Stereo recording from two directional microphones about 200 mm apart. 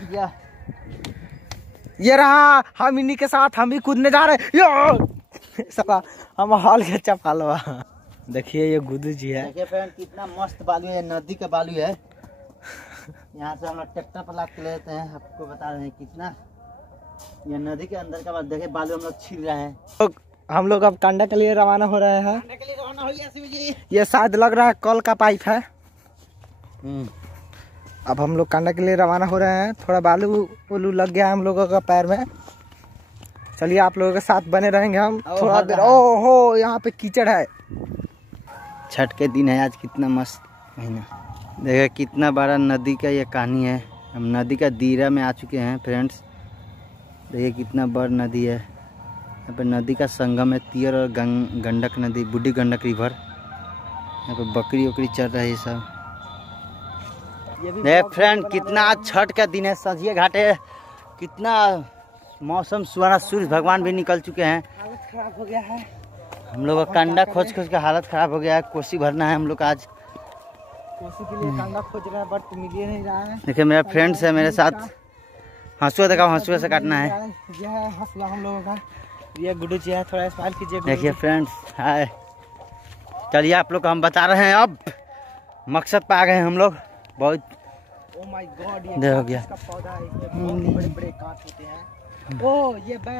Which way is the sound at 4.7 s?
10° right (ahead or behind).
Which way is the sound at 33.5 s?
10° right (ahead or behind).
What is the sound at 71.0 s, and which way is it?
Speech, 10° right (ahead or behind).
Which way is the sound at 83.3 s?
5° right (ahead or behind).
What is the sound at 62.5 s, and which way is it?
Speech, 20° right (ahead or behind).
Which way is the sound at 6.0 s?
10° left (ahead or behind).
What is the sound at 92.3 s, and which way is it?
Speech, 45° right (ahead or behind).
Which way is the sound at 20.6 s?
20° right (ahead or behind).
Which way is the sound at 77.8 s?
35° right (ahead or behind).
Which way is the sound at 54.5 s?
5° left (ahead or behind).